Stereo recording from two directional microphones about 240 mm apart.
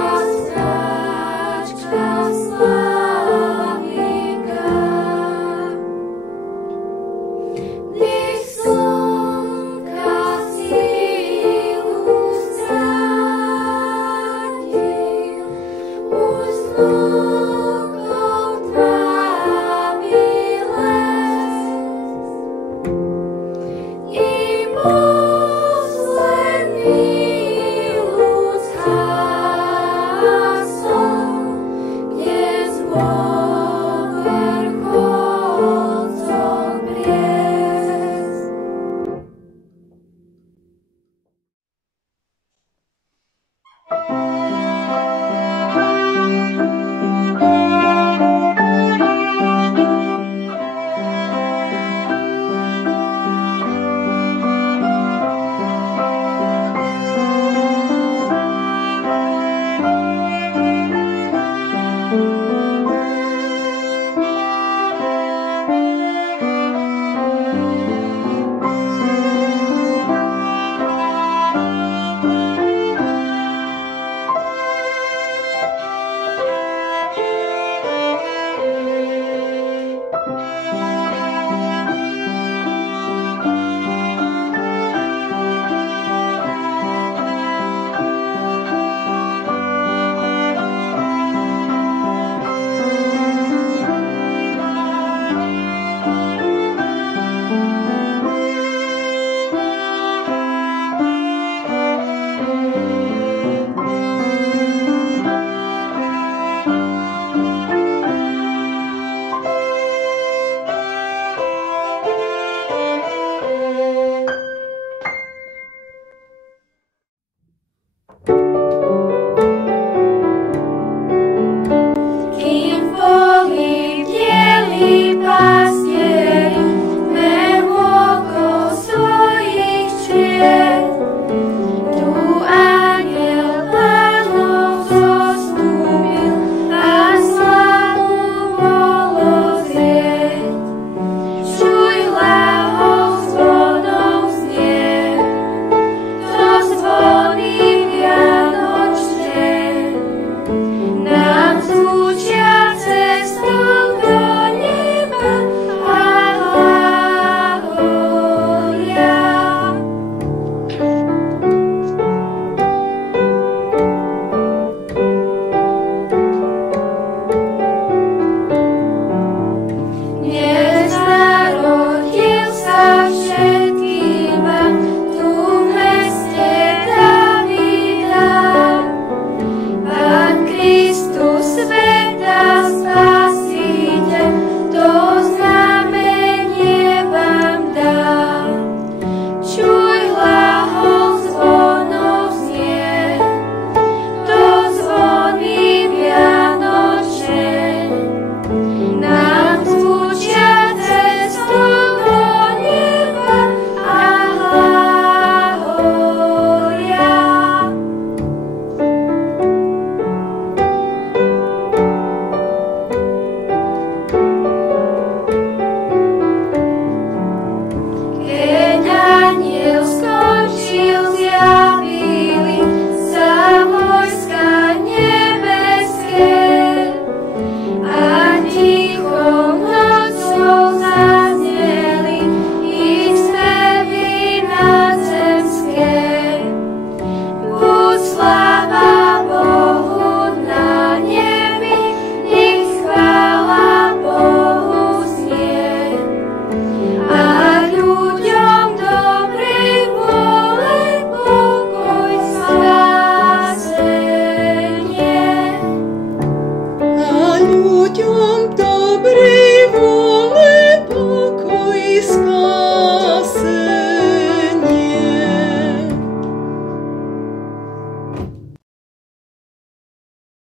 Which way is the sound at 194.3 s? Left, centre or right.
Centre.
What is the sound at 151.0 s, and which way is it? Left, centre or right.
Music, centre.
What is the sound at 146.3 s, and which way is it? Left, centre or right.
Music, centre.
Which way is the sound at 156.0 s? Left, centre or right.
Centre.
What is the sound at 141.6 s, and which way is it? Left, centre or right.
Music, centre.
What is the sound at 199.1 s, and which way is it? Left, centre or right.
Music, centre.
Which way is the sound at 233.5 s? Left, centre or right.
Centre.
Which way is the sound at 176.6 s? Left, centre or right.
Centre.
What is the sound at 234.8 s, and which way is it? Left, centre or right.
Music, centre.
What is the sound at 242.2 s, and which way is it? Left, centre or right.
Music, centre.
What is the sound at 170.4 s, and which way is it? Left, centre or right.
Music, centre.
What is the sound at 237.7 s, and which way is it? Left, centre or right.
Music, centre.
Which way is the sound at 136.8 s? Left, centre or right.
Centre.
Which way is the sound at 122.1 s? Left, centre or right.
Centre.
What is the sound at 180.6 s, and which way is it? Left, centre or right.
Music, centre.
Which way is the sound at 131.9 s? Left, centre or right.
Centre.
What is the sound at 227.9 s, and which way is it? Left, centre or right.
Music, centre.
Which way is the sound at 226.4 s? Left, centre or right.
Centre.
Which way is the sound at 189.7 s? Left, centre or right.
Centre.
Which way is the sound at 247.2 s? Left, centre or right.
Centre.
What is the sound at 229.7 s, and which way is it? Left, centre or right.
Music, centre.